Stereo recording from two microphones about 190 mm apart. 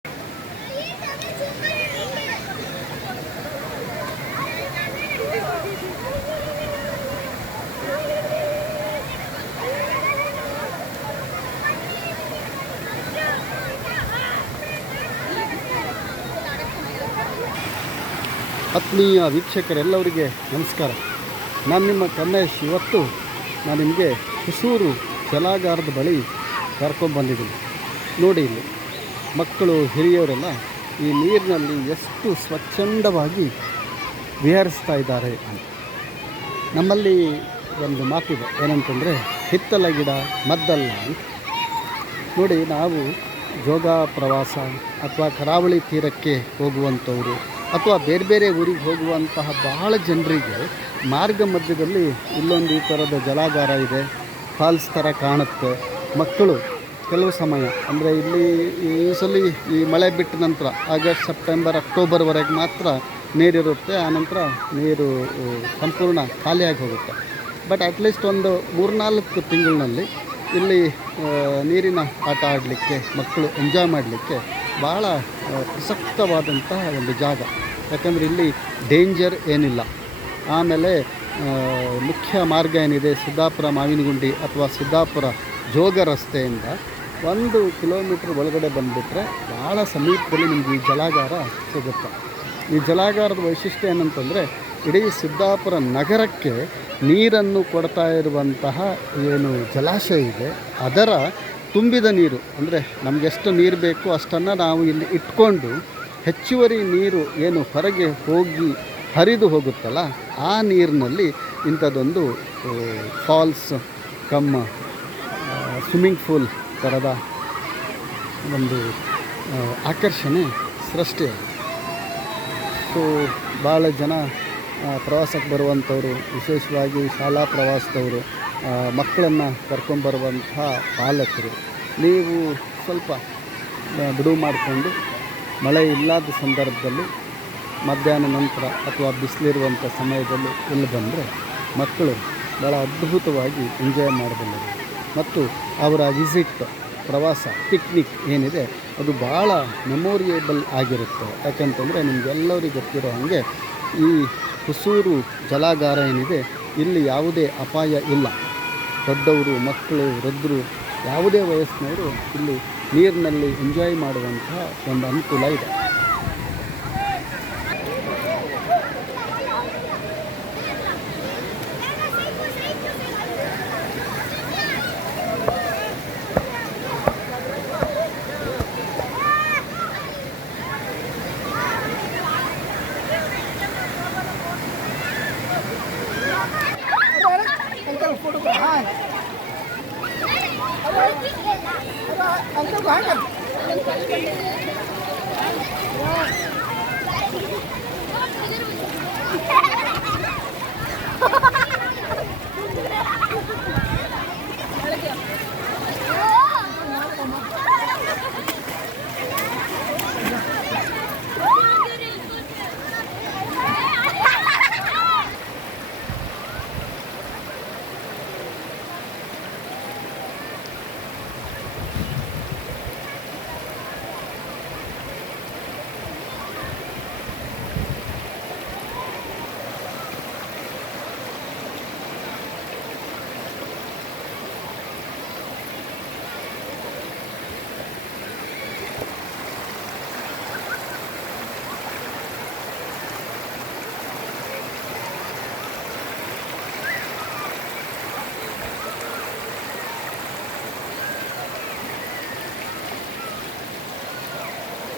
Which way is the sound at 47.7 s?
Centre (ahead or behind).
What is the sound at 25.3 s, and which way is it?
Speech, 10° right (ahead or behind).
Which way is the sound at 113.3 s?
Centre (ahead or behind).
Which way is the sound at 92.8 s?
10° right (ahead or behind).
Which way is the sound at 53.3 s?
15° right (ahead or behind).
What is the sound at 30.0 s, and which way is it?
Speech, centre (ahead or behind).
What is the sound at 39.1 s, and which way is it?
Speech, 10° right (ahead or behind).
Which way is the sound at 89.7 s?
10° right (ahead or behind).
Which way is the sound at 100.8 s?
5° left (ahead or behind).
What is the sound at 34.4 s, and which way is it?
Speech, 10° right (ahead or behind).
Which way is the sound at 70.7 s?
Centre (ahead or behind).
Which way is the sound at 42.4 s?
10° right (ahead or behind).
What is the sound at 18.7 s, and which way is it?
Speech, centre (ahead or behind).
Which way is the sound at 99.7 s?
15° right (ahead or behind).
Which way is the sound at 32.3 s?
10° right (ahead or behind).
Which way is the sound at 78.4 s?
Centre (ahead or behind).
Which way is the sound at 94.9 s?
Centre (ahead or behind).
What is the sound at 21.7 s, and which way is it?
Speech, 10° right (ahead or behind).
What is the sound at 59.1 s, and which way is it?
Speech, centre (ahead or behind).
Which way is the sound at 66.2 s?
10° right (ahead or behind).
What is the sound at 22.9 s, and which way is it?
Speech, 10° right (ahead or behind).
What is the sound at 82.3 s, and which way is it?
Speech, 5° right (ahead or behind).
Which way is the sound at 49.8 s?
5° right (ahead or behind).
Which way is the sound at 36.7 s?
15° right (ahead or behind).